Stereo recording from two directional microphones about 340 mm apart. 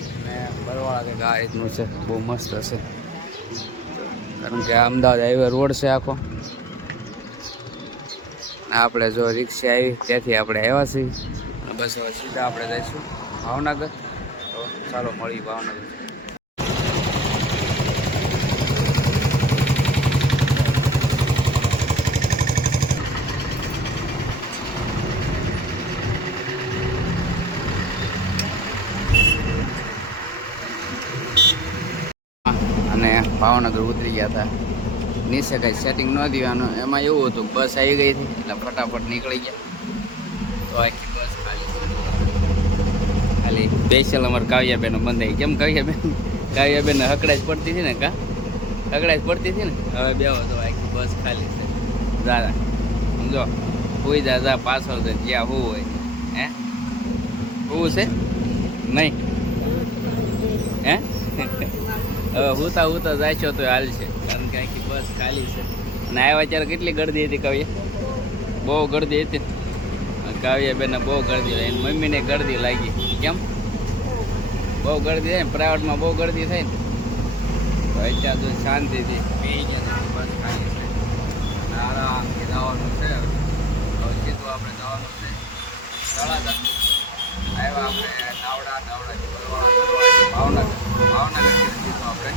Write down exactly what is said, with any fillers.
અને બરવાળા કંઈક આ રીતનું છે, બહુ મસ્ત હશે. કારણ કે અમદાવાદ હાઈવે રોડ છે આખો. આપણે જો રિક્ષા આવી ત્યાંથી આપણે આવ્યા છીએ, બસ હવે સીધા આપણે જઈશું ભાવનગર. તો ચાલો મળીએ ભાવનગર. અને ભાવનગર ઉતરી ગયા હતા. નીચે કંઈ સેટિંગ ન દેવાનું, એમાં એવું હતું બસ આવી ગઈ હતી એટલે ફટાફટ નીકળી ગયા. તો આખી બસ ખાલી ખાલી સ્પેશિયલ અમારે કાવ્યાબેનો બંધાઈ. કેમ કાવ્યાબેન કાવ્યાબેન હકડાઈ જ પડતી હતી ને, કા હકડાઈ જ પડતી હતી ને. હવે બે તો આખી બસ ખાલી છે. દાદા સમજો કોઈ દાદા પાછળ છે જ્યાં હું હોય. હે હું છે નહીં હે હવે હુતા હુતા જાય છો તો હાલ છે. કારણ કે આખી બસ ખાલી છે. અને આવ્યા ત્યારે કેટલી ગરદી હતી કાવ્ય, બહુ ગરદી હતી. કાવ્ય બેને બહુ ગરદી, એની મમ્મીને ગરદી લાગી. કેમ બહુ ગરદી થાય ને, પ્રાઇવેટમાં બહુ ગરદી થાય ને. તો અત્યારે તો શાંતિથી બે ગયા બસ ખાલી છે. આરામથી જવાનું છે. હવે સીધું આપણે જવાનું છે તળાજા. આવ્યા આપણે નાવડા નાવડાથી બરવાળા ભાવનગર ભાવનગર સીધું આપણે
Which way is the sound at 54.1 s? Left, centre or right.
Centre.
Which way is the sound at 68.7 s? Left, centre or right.
Centre.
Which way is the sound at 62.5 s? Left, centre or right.
Centre.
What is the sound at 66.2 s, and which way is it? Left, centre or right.
Speech, centre.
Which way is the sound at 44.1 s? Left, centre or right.
Centre.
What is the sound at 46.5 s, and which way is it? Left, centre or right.
Speech, centre.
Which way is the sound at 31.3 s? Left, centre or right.
Right.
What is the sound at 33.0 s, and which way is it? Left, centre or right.
Speech, centre.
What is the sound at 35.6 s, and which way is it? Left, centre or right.
Speech, centre.